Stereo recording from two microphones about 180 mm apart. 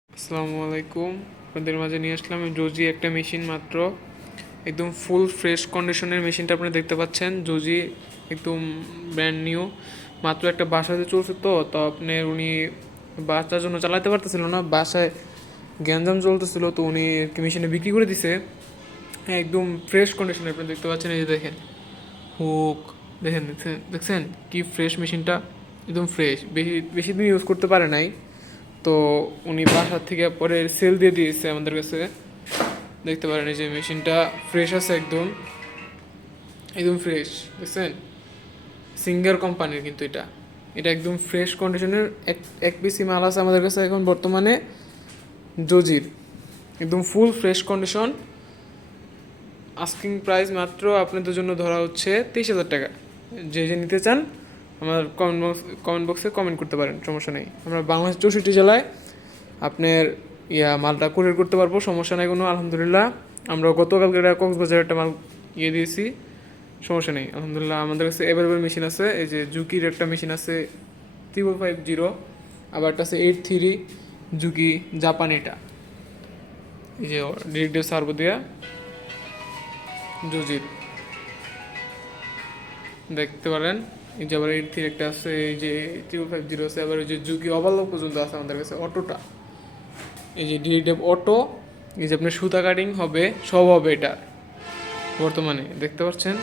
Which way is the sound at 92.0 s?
10° left (ahead or behind).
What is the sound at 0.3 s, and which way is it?
Speech, centre (ahead or behind).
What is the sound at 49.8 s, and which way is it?
Speech, centre (ahead or behind).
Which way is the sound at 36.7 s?
5° right (ahead or behind).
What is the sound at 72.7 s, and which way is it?
Speech, 20° left (ahead or behind).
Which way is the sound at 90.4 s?
35° left (ahead or behind).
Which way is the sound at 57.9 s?
20° left (ahead or behind).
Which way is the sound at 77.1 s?
Centre (ahead or behind).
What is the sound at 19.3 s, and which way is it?
Speech, 10° left (ahead or behind).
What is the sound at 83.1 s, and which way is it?
Speech, 10° left (ahead or behind).